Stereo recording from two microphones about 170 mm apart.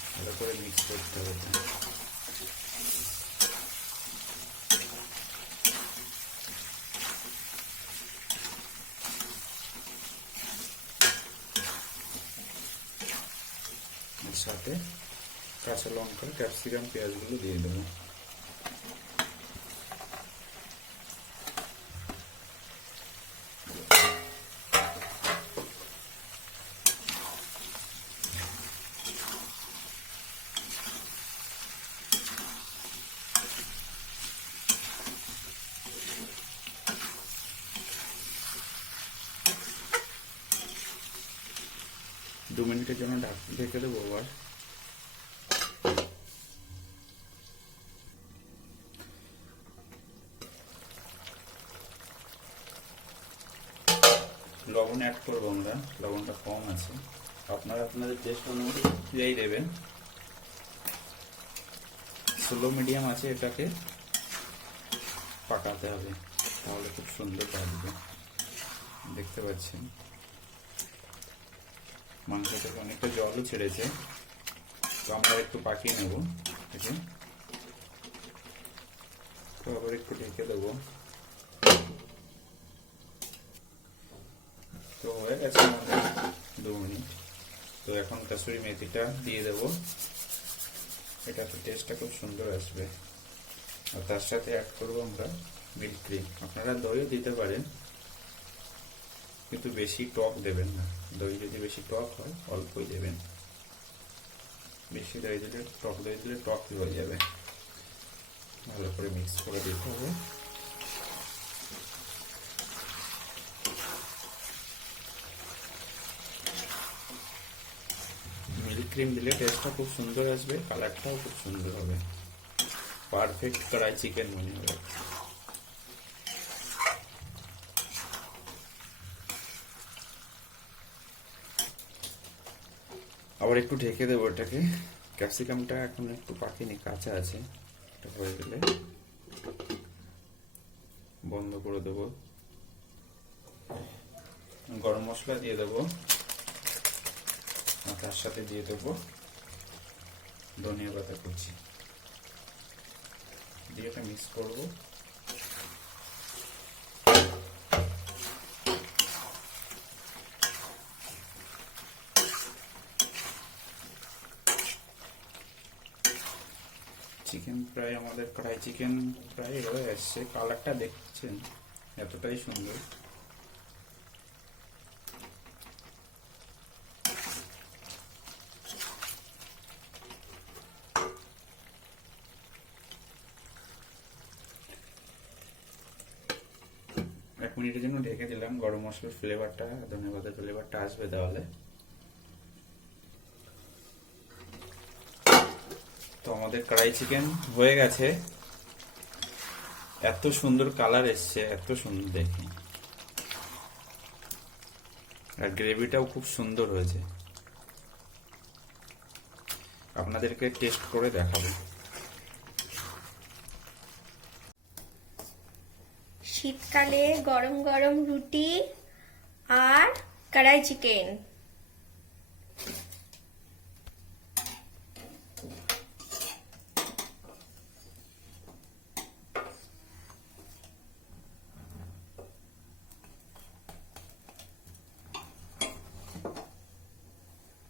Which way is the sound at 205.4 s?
60° left (ahead or behind).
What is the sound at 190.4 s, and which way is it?
Speech, 60° left (ahead or behind).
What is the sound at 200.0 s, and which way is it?
Speech, 45° left (ahead or behind).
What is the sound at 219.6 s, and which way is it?
A woman's voice, 90° right.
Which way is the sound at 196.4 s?
50° left (ahead or behind).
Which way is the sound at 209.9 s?
55° left (ahead or behind).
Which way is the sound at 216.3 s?
90° right.